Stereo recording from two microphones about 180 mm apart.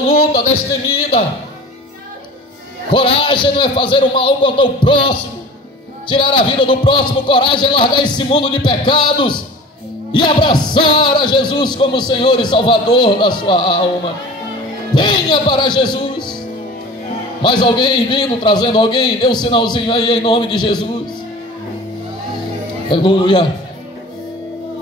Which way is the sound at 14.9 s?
25° left (ahead or behind).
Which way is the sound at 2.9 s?
30° left (ahead or behind).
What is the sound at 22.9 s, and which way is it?
A man's voice, 25° left (ahead or behind).